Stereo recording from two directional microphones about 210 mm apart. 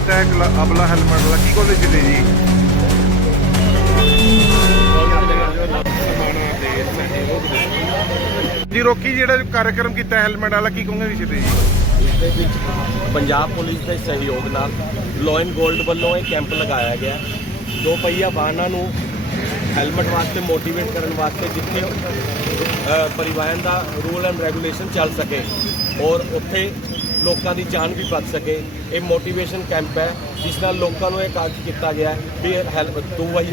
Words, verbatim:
ਅਬਲਾ helmet ਵਾਲਾ ਕੀ ਕੋਲੇ ਚਲੇ ਜੀ ਜੀ ਰੋਕੀ ਜਿਹੜਾ ਕਾਰਜਕ੍ਰਮ ਕੀਤਾ ਹੈਲਮਟ ਵਾਲਾ ਕੀ ਕਹੋਗੇ ਵਿਸ਼ੇ ਤੇ ਜੀ ਪੰਜਾਬ ਪੁਲਿਸ ਦੇ ਸਹਿਯੋਗ ਨਾਲ ਲਾਅ ਐਂਡ ਗੋਲਡ ਵੱਲੋਂ ਇਹ ਕੈਂਪ ਲਗਾਇਆ ਗਿਆ ਦੋ ਪਹੀਆ ਵਾਹਨਾਂ ਨੂੰ ਹੈਲਮਟ ਵਾਸਤੇ ਮੋਟੀਵੇਟ ਕਰਨ ਵਾਸਤੇ ਜਿੱਥੇ ਪਰਿਵਾਹਨ ਦਾ ਰੂਲ ਐਂਡ ਰੈਗੂਲੇਸ਼ਨ ਚੱਲ ਸਕੇ ਔਰ ਉੱਥੇ ਲੋਕਾਂ ਦੀ ਜਾਨ ਵੀ ਬਚ ਸਕੇ ਇਹ ਮੋਟੀਵੇਸ਼ਨ ਕੈਂਪ ਹੈ ਜਿਸ ਨਾਲ ਲੋਕਾਂ ਨੂੰ ਇਹ ਕਾਰਜ ਕੀਤਾ ਗਿਆ ਵੀ ਦੋ ਵਹੀਆ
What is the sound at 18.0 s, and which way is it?
Speech, 40° left (ahead or behind).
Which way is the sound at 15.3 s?
25° left (ahead or behind).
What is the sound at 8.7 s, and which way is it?
Speech, 5° left (ahead or behind).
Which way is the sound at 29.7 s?
25° left (ahead or behind).